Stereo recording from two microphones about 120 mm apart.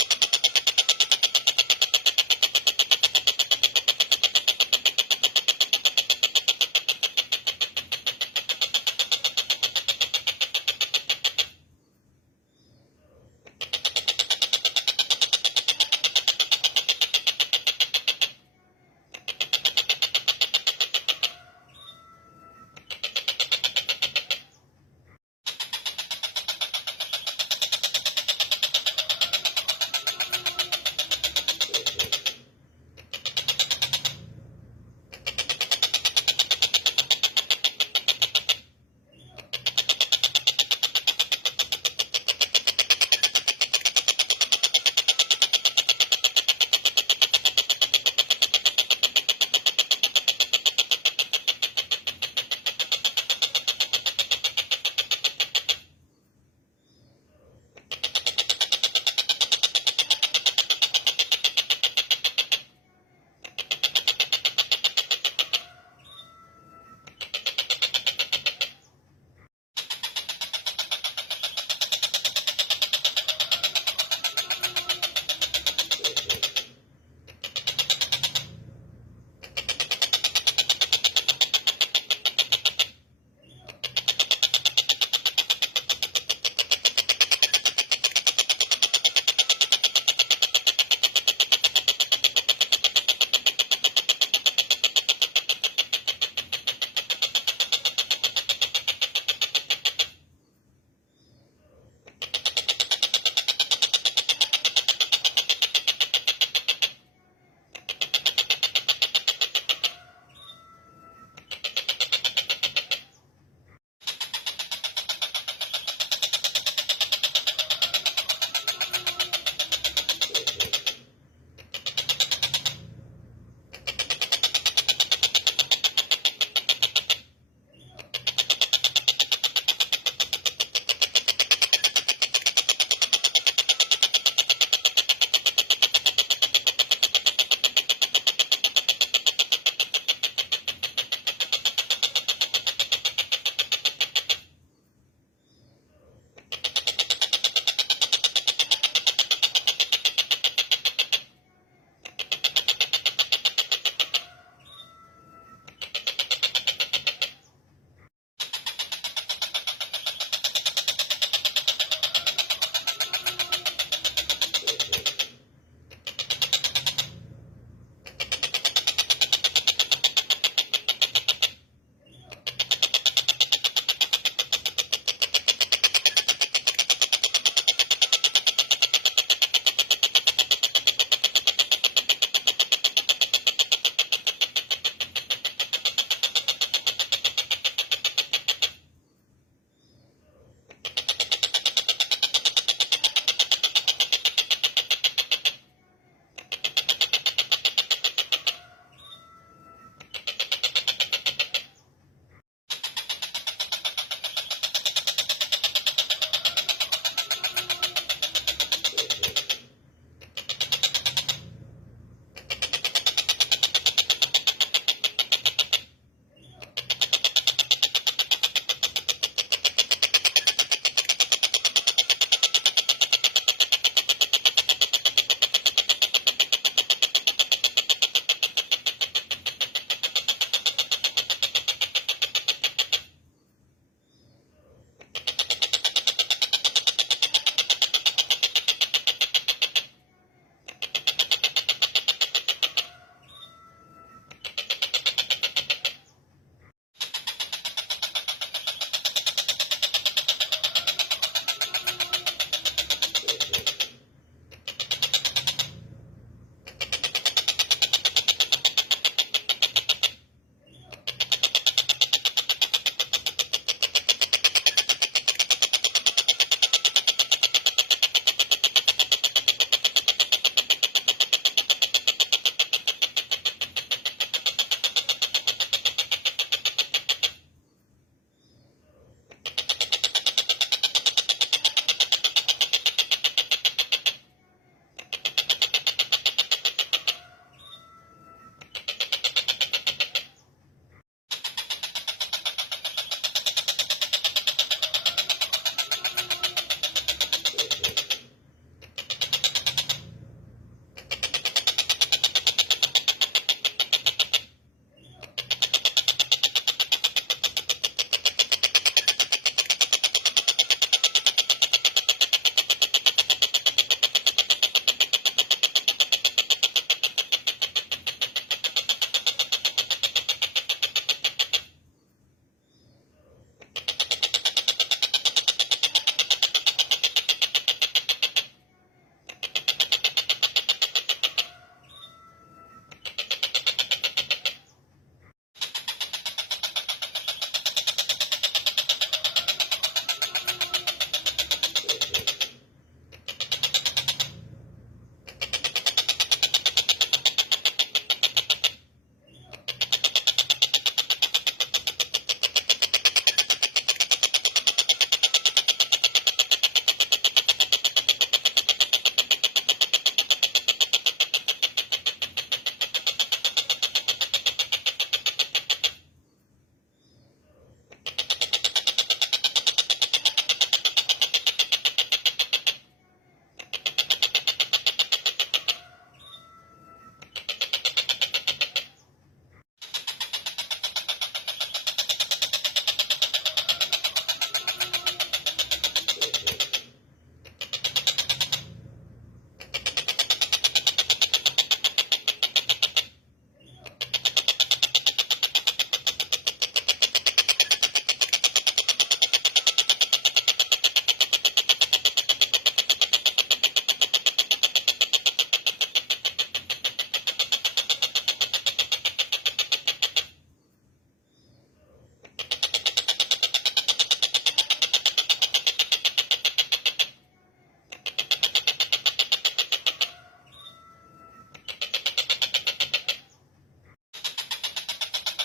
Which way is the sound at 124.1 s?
35° right (ahead or behind).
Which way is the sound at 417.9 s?
55° right (ahead or behind).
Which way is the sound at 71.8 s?
50° right (ahead or behind).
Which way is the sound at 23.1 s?
45° right (ahead or behind).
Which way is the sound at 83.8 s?
45° right (ahead or behind).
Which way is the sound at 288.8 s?
45° right (ahead or behind).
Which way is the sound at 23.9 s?
45° right (ahead or behind).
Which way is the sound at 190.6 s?
50° right (ahead or behind).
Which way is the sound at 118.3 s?
30° right (ahead or behind).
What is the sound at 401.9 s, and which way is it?
Vehicle, 50° right (ahead or behind).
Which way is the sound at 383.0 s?
40° right (ahead or behind).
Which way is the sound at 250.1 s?
45° right (ahead or behind).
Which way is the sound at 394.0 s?
50° right (ahead or behind).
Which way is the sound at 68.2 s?
50° right (ahead or behind).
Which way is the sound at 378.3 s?
50° right (ahead or behind).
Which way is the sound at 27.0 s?
55° right (ahead or behind).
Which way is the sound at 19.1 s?
55° right (ahead or behind).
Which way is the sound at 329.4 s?
55° right (ahead or behind).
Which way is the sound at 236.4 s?
50° right (ahead or behind).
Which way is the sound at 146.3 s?
45° right (ahead or behind).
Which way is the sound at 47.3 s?
50° right (ahead or behind).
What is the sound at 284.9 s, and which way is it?
Vehicle, 55° right (ahead or behind).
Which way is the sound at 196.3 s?
55° right (ahead or behind).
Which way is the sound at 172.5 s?
50° right (ahead or behind).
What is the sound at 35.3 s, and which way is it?
Music, 35° right (ahead or behind).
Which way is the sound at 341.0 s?
35° right (ahead or behind).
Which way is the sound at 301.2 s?
35° right (ahead or behind).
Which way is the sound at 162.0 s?
40° right (ahead or behind).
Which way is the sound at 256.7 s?
35° right (ahead or behind).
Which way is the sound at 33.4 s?
40° right (ahead or behind).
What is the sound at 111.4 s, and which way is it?
Music, 45° right (ahead or behind).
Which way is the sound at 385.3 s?
35° right (ahead or behind).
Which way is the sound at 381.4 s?
40° right (ahead or behind).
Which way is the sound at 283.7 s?
65° right (ahead or behind).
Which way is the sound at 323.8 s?
45° right (ahead or behind).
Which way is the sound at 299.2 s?
45° right (ahead or behind).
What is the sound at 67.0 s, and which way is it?
Cat, 50° right (ahead or behind).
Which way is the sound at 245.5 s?
50° right (ahead or behind).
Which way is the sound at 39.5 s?
50° right (ahead or behind).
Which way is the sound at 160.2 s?
45° right (ahead or behind).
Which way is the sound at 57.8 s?
45° right (ahead or behind).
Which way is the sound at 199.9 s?
45° right (ahead or behind).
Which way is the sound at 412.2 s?
45° right (ahead or behind).